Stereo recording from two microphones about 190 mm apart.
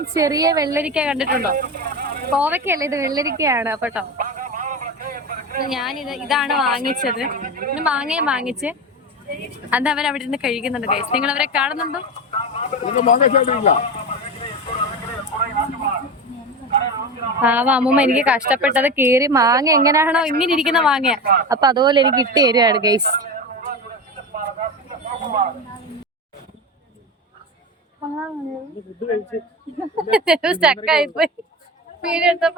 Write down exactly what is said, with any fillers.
ചെറിയ വെള്ളരിക്ക കണ്ടിട്ടുണ്ടോ? കോവയ്ക്കല്ല, ഇത് വെള്ളരിക്കയാണ് കേട്ടോ. ഞാനിത് ഇതാണ് വാങ്ങിച്ചത്. പിന്നെ മാങ്ങയും വാങ്ങിച്ച് അത് അവരവിടെ നിന്ന് കഴിക്കുന്നുണ്ട് ഗൈസ്. നിങ്ങൾ അവരെ കാണുന്നുണ്ടോ? പാവ അമ്മൂമ്മ എനിക്ക് കഷ്ടപ്പെട്ടത് കീറി മാങ്ങ എങ്ങനെയാണോ ഇങ്ങനെ ഇരിക്കുന്ന മാങ്ങ, അപ്പൊ അതുപോലെ എനിക്ക് ഇട്ട് തരുവാണ് ഗൈസ്. സ്റ്റക്കായിപ്പോയി.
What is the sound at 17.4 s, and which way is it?
A woman's voice, 10° right (ahead or behind).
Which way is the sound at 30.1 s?
5° right (ahead or behind).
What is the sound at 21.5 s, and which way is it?
Speech, 20° right (ahead or behind).